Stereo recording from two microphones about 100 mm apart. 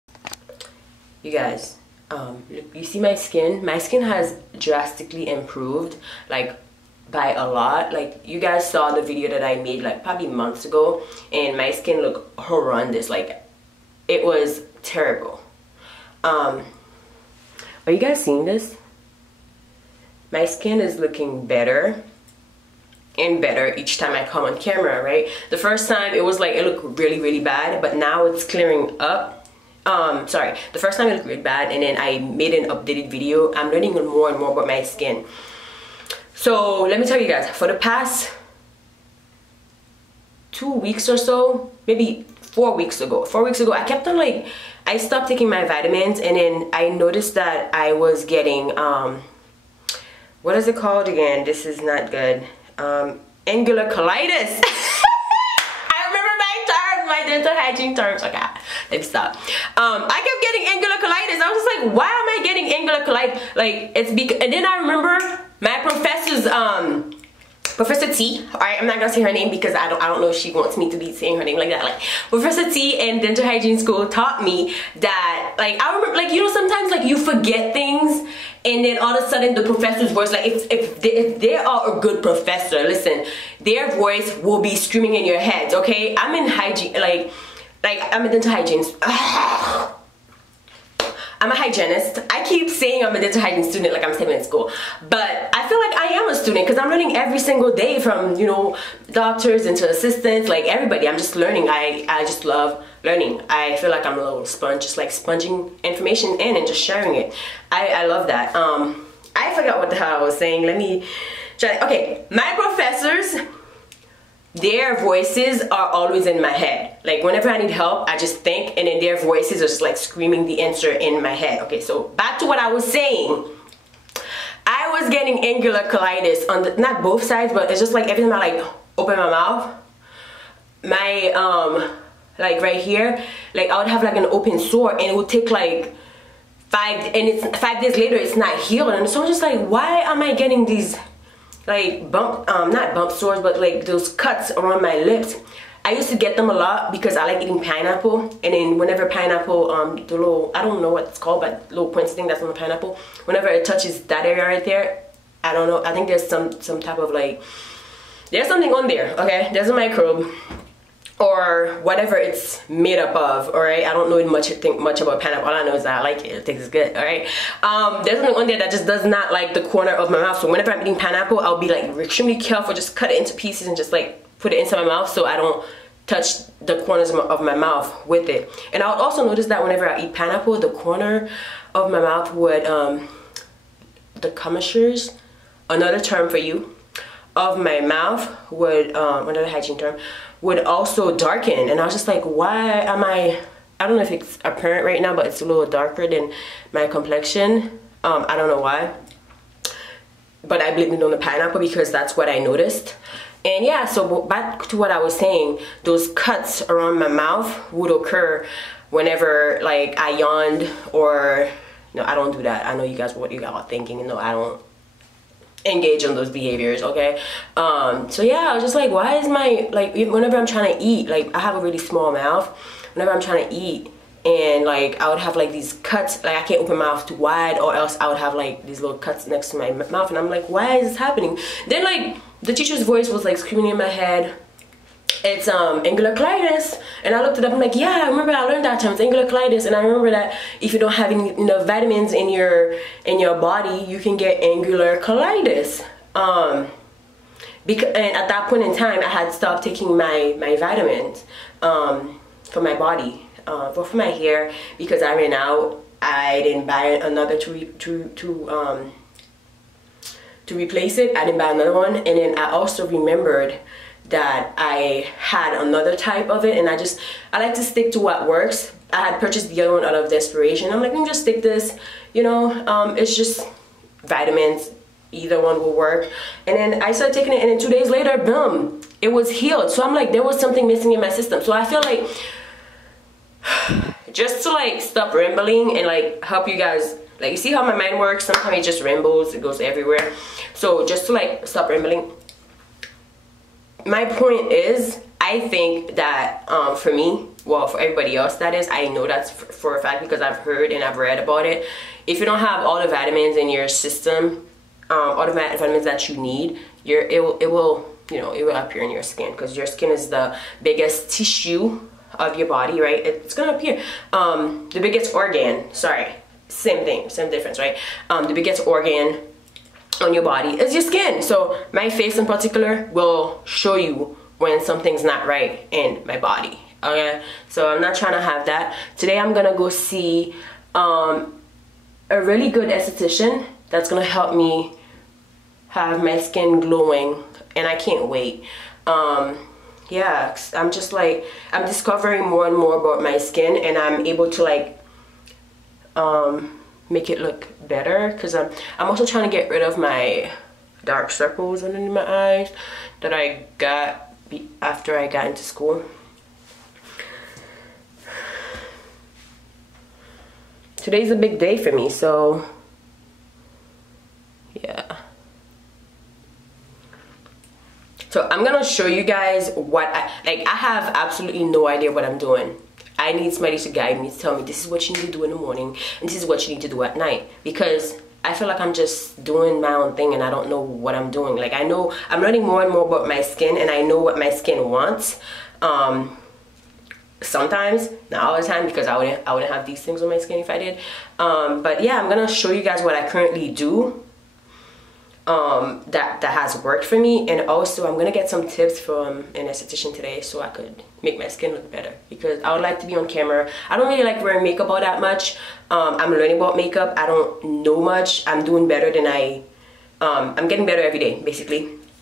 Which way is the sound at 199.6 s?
Centre (ahead or behind).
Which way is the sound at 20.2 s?
5° right (ahead or behind).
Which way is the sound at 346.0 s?
10° right (ahead or behind).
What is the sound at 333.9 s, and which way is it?
Speech, centre (ahead or behind).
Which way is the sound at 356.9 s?
20° right (ahead or behind).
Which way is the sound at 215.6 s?
Centre (ahead or behind).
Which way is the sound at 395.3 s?
Centre (ahead or behind).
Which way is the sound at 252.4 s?
Centre (ahead or behind).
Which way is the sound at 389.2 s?
5° left (ahead or behind).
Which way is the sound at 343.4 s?
5° right (ahead or behind).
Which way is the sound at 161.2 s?
Centre (ahead or behind).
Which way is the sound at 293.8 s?
5° right (ahead or behind).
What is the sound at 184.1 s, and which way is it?
Speech, 5° left (ahead or behind).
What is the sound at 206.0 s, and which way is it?
Speech, 5° right (ahead or behind).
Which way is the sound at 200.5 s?
Centre (ahead or behind).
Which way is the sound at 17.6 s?
15° right (ahead or behind).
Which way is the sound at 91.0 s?
Centre (ahead or behind).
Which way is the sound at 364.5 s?
10° right (ahead or behind).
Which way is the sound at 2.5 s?
10° right (ahead or behind).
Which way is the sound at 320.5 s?
5° right (ahead or behind).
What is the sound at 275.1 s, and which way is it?
Speech, centre (ahead or behind).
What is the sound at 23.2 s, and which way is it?
Speech, centre (ahead or behind).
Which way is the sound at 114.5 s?
Centre (ahead or behind).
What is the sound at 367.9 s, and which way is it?
Speech, centre (ahead or behind).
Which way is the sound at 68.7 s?
Centre (ahead or behind).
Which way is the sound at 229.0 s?
Centre (ahead or behind).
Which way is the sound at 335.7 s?
10° left (ahead or behind).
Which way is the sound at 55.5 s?
20° left (ahead or behind).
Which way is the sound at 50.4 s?
Centre (ahead or behind).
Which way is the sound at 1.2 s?
Centre (ahead or behind).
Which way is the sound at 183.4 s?
Centre (ahead or behind).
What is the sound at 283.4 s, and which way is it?
Speech, centre (ahead or behind).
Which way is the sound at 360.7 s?
10° right (ahead or behind).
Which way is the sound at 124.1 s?
Centre (ahead or behind).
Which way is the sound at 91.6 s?
5° right (ahead or behind).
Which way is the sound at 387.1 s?
Centre (ahead or behind).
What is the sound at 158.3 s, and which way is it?
A woman's voice, centre (ahead or behind).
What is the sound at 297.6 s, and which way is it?
Speech, centre (ahead or behind).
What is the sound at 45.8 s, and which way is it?
Speech, 5° right (ahead or behind).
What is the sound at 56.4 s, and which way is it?
A woman's voice, 5° right (ahead or behind).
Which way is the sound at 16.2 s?
Centre (ahead or behind).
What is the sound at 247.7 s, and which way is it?
Speech, centre (ahead or behind).